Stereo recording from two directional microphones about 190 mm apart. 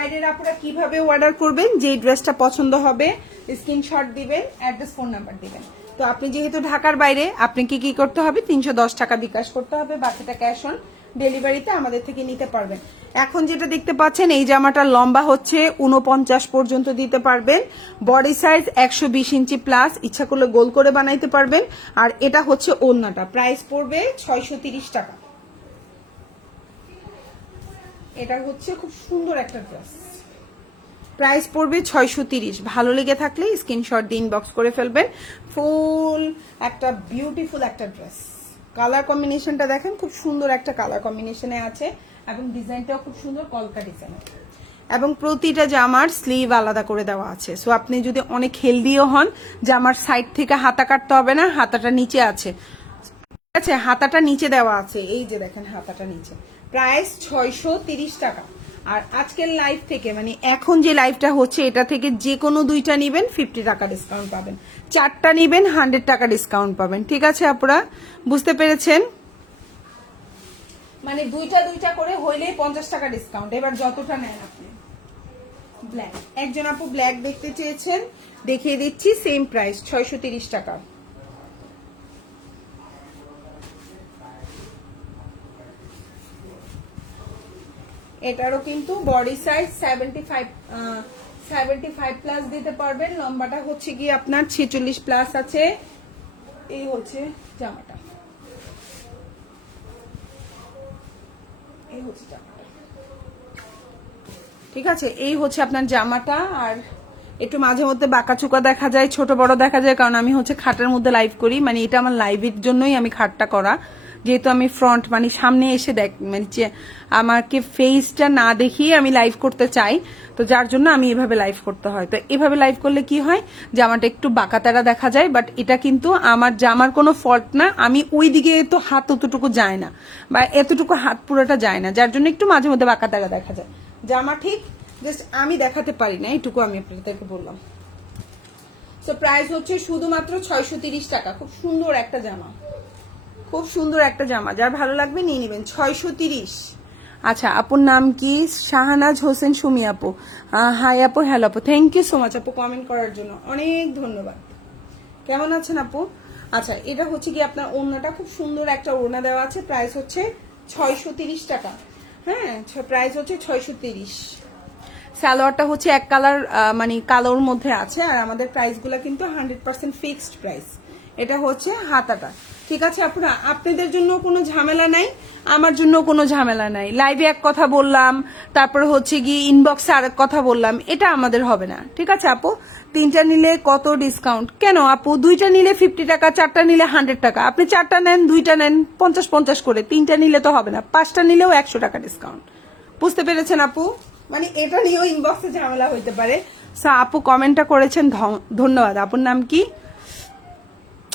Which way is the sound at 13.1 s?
15° left (ahead or behind).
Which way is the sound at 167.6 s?
15° left (ahead or behind).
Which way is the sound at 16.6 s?
25° left (ahead or behind).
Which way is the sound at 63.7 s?
30° left (ahead or behind).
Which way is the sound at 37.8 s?
40° left (ahead or behind).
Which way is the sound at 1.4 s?
25° left (ahead or behind).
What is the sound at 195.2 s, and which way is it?
A woman's voice, 40° left (ahead or behind).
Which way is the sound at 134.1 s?
35° left (ahead or behind).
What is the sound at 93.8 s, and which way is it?
A woman's voice, 45° left (ahead or behind).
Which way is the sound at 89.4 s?
50° left (ahead or behind).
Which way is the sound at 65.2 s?
10° left (ahead or behind).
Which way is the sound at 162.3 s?
40° left (ahead or behind).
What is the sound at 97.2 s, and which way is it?
A woman's voice, 35° left (ahead or behind).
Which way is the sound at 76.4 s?
40° left (ahead or behind).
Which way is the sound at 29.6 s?
50° left (ahead or behind).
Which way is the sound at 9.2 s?
20° left (ahead or behind).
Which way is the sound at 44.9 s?
20° left (ahead or behind).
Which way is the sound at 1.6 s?
10° left (ahead or behind).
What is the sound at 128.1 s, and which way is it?
Speech, 15° left (ahead or behind).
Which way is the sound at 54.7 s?
20° left (ahead or behind).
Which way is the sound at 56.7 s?
35° left (ahead or behind).